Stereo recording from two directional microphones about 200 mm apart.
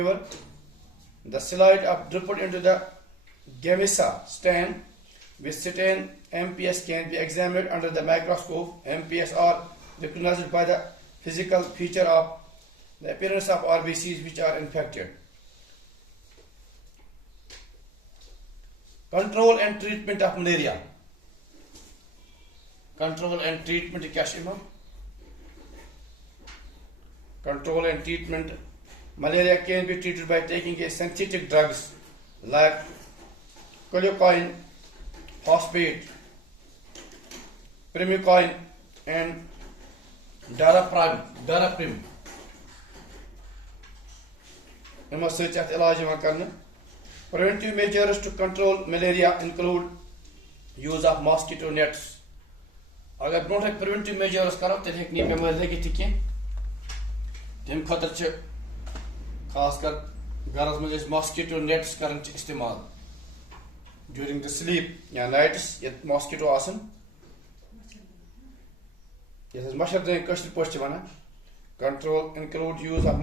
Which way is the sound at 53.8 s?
40° right (ahead or behind).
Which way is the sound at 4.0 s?
40° right (ahead or behind).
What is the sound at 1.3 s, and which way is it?
Speech, 40° right (ahead or behind).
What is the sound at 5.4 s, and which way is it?
Speech, 40° right (ahead or behind).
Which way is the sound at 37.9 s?
40° right (ahead or behind).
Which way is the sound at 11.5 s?
40° right (ahead or behind).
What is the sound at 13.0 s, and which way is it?
Speech, 40° right (ahead or behind).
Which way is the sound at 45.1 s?
40° right (ahead or behind).